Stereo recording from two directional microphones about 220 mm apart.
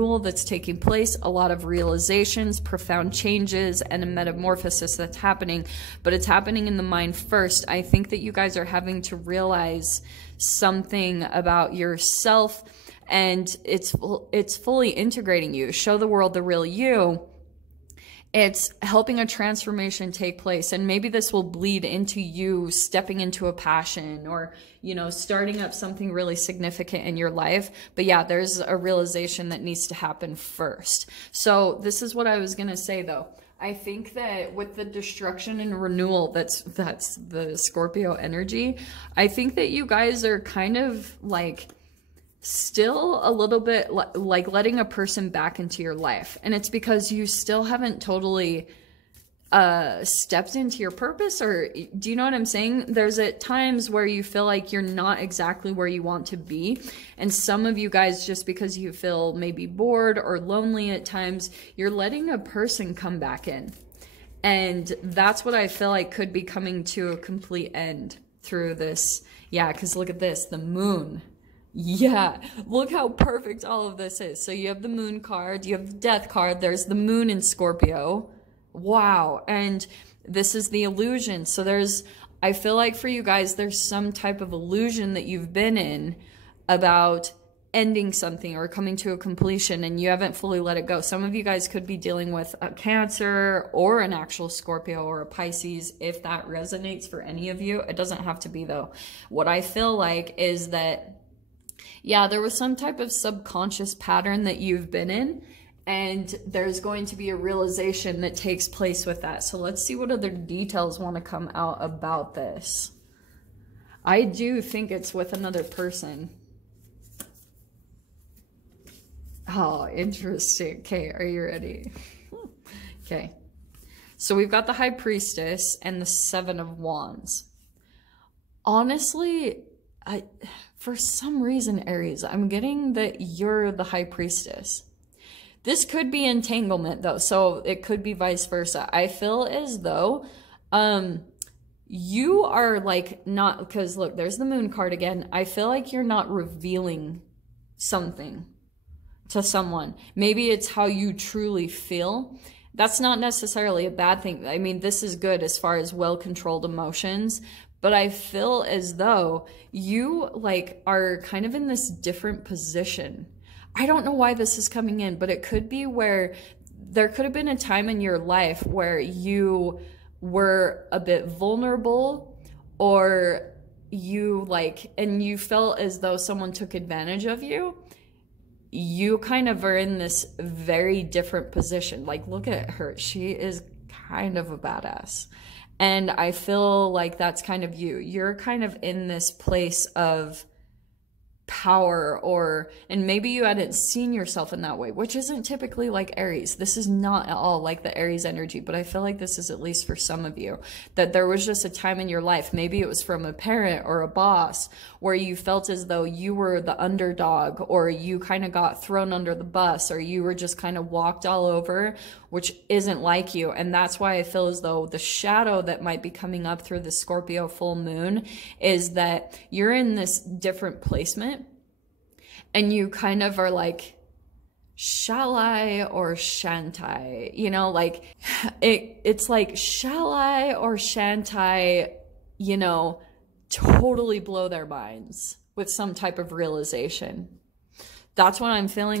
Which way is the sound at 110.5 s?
15° right (ahead or behind).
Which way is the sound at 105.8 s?
40° right (ahead or behind).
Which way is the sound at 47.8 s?
50° right (ahead or behind).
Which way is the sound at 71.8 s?
20° right (ahead or behind).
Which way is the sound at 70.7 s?
20° right (ahead or behind).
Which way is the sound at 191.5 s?
35° right (ahead or behind).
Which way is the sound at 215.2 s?
30° right (ahead or behind).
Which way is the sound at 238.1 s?
30° right (ahead or behind).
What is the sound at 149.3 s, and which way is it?
A woman's voice, 25° right (ahead or behind).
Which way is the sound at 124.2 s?
45° right (ahead or behind).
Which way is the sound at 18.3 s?
50° right (ahead or behind).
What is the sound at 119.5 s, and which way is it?
A woman's voice, 50° right (ahead or behind).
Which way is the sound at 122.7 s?
50° right (ahead or behind).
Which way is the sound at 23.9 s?
50° right (ahead or behind).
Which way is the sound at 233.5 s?
35° right (ahead or behind).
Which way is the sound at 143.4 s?
30° right (ahead or behind).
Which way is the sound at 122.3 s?
40° right (ahead or behind).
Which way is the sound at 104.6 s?
50° right (ahead or behind).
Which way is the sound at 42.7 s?
50° right (ahead or behind).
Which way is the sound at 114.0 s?
50° right (ahead or behind).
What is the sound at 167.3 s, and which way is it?
A woman's voice, 35° right (ahead or behind).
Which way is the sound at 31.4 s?
50° right (ahead or behind).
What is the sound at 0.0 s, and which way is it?
Speech, 30° right (ahead or behind).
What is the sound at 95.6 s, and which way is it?
A woman's voice, 30° right (ahead or behind).